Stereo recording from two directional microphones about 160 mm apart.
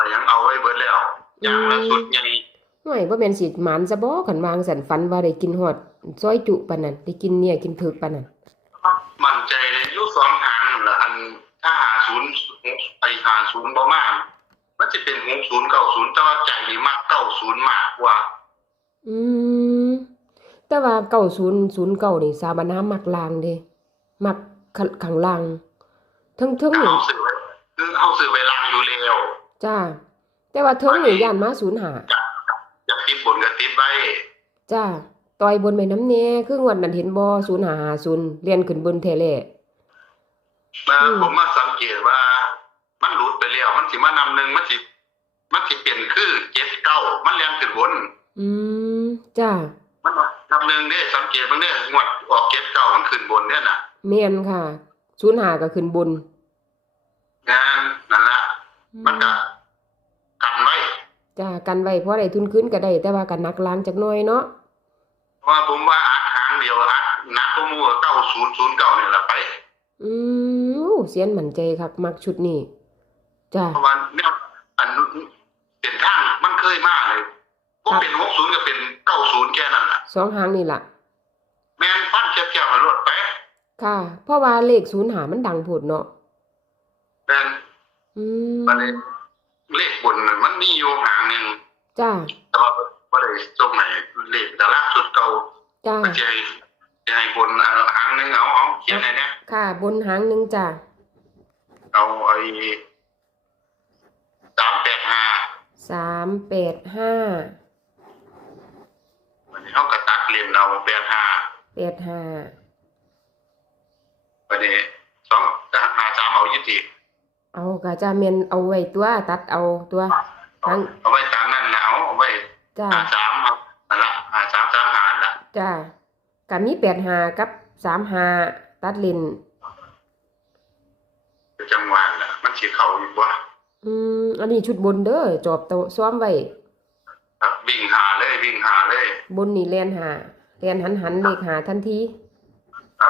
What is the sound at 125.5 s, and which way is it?
A woman's voice, 15° right (ahead or behind).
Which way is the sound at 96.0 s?
5° left (ahead or behind).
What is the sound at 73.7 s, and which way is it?
Speech, 5° left (ahead or behind).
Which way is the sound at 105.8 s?
20° right (ahead or behind).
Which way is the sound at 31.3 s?
10° right (ahead or behind).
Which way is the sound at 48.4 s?
10° right (ahead or behind).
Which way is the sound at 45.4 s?
5° left (ahead or behind).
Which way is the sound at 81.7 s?
5° left (ahead or behind).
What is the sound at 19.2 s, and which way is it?
Humming, 45° right (ahead or behind).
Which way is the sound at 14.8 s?
5° left (ahead or behind).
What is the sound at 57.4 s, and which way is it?
Speech, 5° left (ahead or behind).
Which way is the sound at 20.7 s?
5° right (ahead or behind).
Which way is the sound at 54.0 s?
15° right (ahead or behind).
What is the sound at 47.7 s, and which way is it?
Throat clearing, 5° left (ahead or behind).